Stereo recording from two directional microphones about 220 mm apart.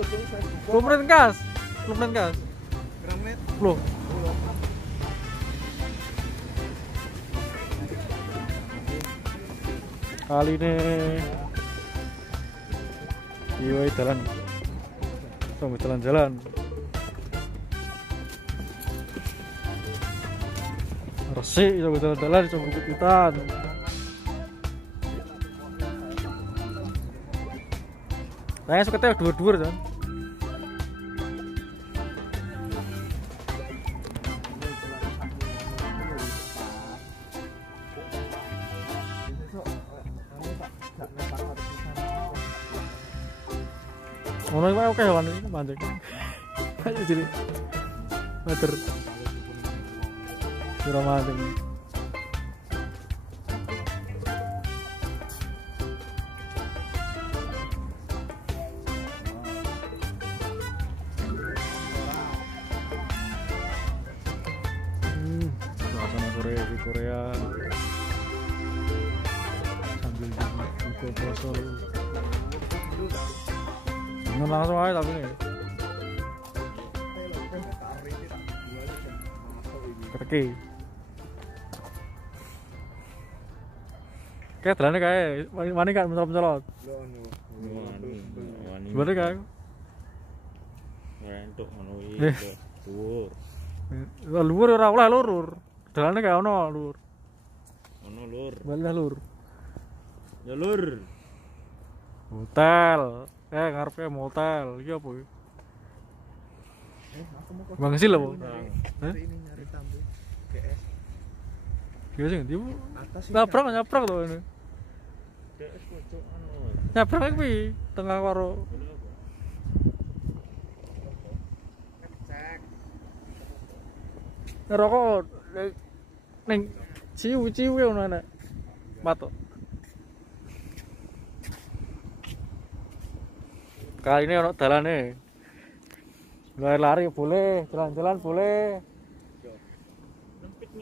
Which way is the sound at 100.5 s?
25° right (ahead or behind).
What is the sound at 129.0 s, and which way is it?
Speech, 5° right (ahead or behind).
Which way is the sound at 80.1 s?
10° left (ahead or behind).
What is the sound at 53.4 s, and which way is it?
Music, centre (ahead or behind).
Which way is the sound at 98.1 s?
35° right (ahead or behind).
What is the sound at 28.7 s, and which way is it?
Speech, 10° left (ahead or behind).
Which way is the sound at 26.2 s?
Centre (ahead or behind).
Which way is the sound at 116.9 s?
Centre (ahead or behind).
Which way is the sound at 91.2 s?
40° right (ahead or behind).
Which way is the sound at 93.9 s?
5° right (ahead or behind).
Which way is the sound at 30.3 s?
Centre (ahead or behind).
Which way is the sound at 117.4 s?
Centre (ahead or behind).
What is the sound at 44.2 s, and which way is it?
Music, centre (ahead or behind).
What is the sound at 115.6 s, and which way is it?
Speech, 45° right (ahead or behind).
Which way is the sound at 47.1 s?
10° right (ahead or behind).